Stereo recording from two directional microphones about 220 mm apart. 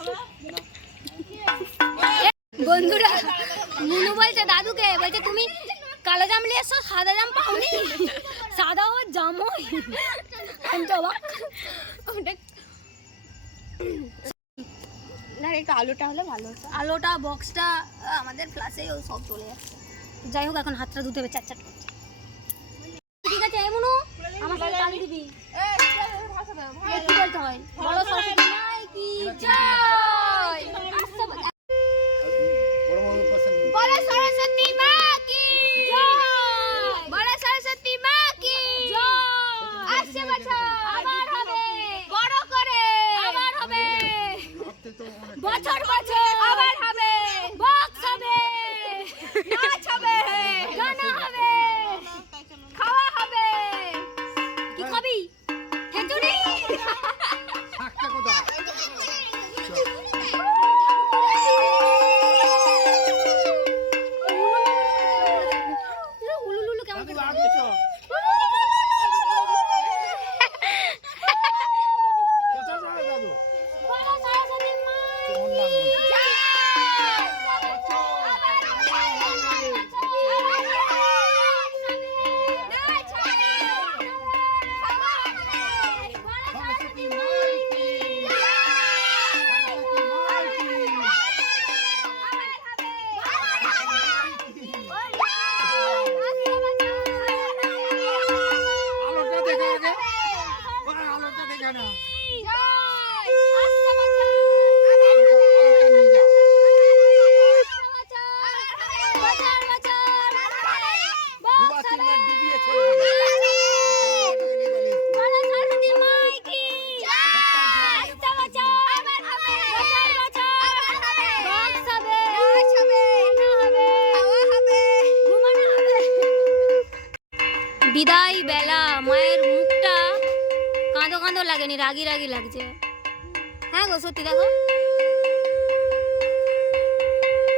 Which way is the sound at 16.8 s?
5° right (ahead or behind).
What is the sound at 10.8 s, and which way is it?
Speech, 5° right (ahead or behind).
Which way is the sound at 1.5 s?
15° left (ahead or behind).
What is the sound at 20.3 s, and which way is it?
Speech, 10° right (ahead or behind).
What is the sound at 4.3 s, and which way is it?
A woman's voice, 15° right (ahead or behind).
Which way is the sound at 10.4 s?
20° right (ahead or behind).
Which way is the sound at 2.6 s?
20° right (ahead or behind).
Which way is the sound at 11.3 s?
5° left (ahead or behind).